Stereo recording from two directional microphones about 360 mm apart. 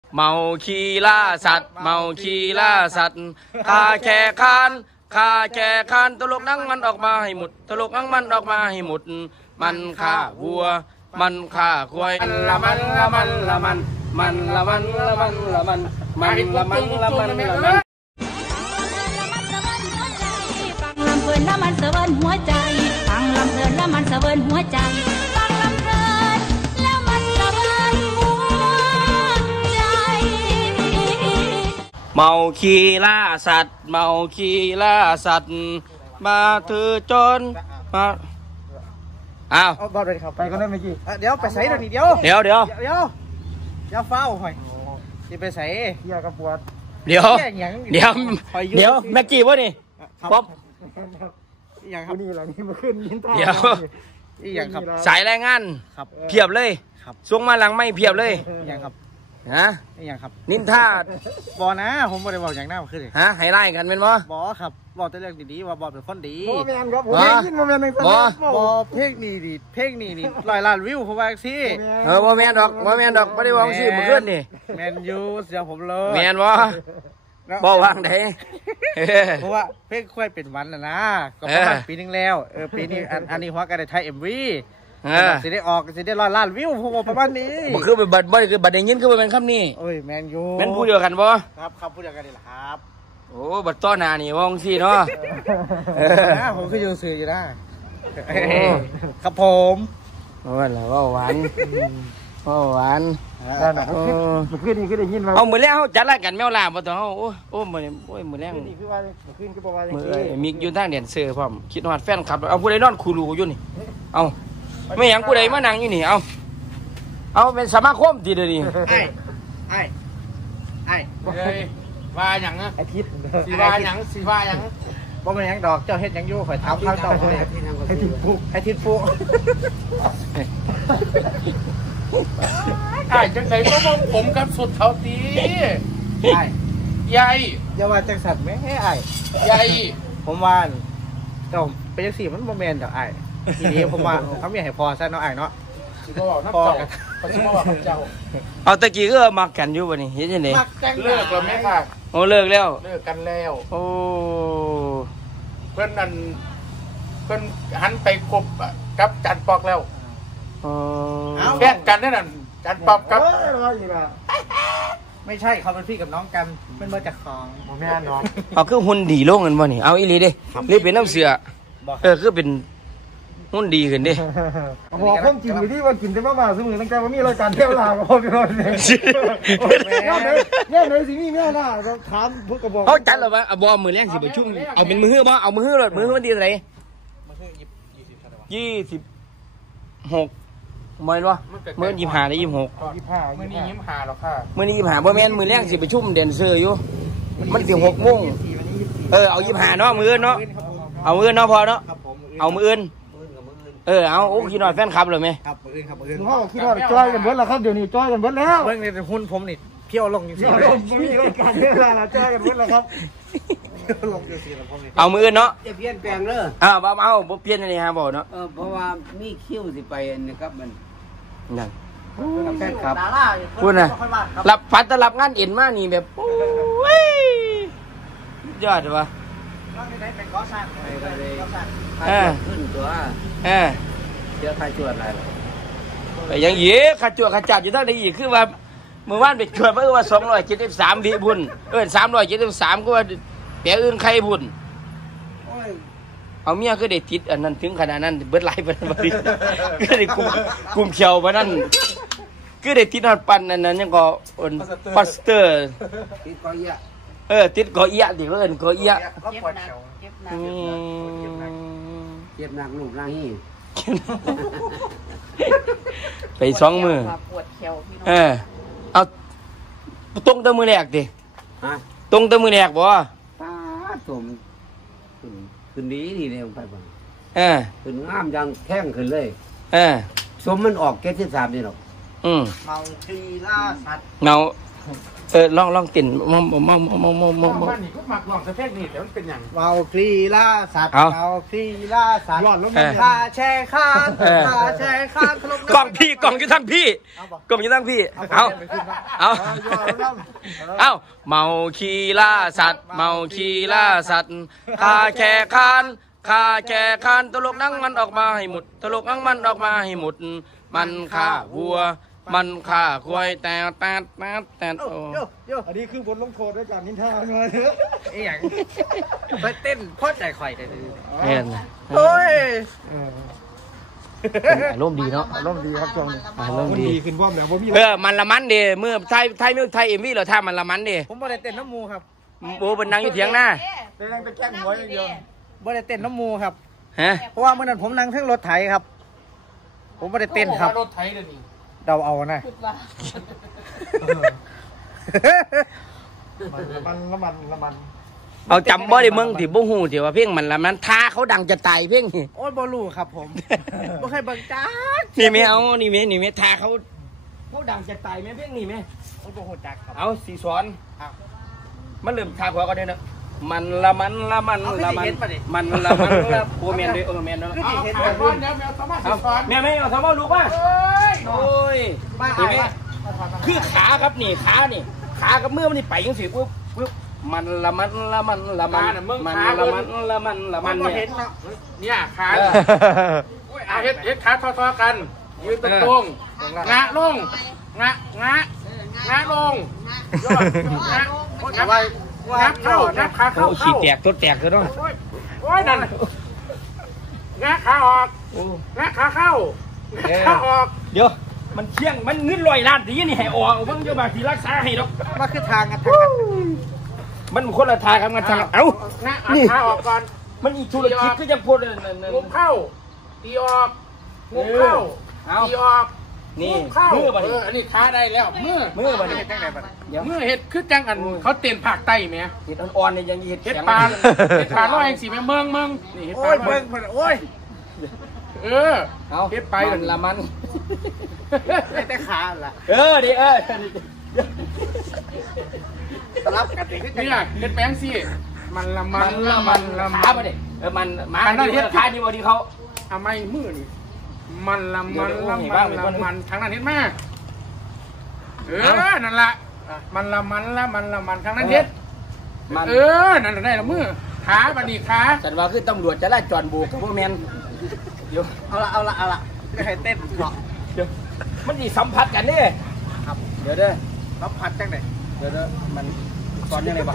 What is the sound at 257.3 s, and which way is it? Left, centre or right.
A man's voice, centre.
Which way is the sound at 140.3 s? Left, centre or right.
Centre.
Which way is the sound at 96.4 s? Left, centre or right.
Centre.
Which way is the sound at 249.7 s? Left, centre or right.
Centre.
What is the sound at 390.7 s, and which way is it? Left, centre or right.
A man's voice, centre.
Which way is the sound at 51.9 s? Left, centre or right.
Centre.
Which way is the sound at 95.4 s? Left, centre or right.
Centre.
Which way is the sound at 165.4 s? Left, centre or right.
Centre.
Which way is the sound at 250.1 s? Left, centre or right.
Centre.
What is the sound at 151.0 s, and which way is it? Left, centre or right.
A man's voice, centre.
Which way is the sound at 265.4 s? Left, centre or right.
Centre.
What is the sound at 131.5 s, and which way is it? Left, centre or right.
Speech, centre.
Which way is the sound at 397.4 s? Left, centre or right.
Centre.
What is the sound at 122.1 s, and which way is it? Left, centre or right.
Speech, centre.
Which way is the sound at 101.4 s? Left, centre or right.
Centre.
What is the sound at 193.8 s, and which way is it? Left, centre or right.
A man's voice, centre.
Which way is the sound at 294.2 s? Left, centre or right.
Centre.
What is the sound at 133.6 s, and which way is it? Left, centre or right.
Speech, centre.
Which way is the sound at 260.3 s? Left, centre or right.
Centre.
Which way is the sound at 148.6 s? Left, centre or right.
Centre.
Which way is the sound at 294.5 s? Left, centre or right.
Centre.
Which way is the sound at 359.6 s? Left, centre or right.
Centre.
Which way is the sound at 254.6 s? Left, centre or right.
Centre.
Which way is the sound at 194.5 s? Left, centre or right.
Centre.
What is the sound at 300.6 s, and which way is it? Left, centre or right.
Speech, centre.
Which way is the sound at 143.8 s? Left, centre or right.
Centre.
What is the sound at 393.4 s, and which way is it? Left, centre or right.
Speech, left.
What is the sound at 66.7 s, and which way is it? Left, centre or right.
Speech, centre.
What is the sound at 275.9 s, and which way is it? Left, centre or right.
Speech, centre.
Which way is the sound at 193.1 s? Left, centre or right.
Centre.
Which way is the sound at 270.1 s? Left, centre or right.
Centre.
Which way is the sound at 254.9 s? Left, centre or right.
Centre.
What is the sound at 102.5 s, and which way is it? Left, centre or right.
Speech, centre.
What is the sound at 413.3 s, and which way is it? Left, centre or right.
Speech, centre.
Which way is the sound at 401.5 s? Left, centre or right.
Centre.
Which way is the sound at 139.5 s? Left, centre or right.
Centre.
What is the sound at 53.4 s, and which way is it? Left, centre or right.
Speech, centre.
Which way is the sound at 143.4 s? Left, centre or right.
Right.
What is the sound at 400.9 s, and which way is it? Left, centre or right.
Speech, centre.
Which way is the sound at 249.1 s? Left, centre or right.
Centre.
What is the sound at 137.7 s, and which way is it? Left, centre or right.
Speech, centre.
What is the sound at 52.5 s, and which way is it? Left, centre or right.
Speech, centre.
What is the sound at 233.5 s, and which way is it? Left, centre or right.
Vehicle, centre.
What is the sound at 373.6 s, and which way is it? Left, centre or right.
A man's voice, centre.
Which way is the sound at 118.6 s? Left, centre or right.
Centre.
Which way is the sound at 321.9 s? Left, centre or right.
Centre.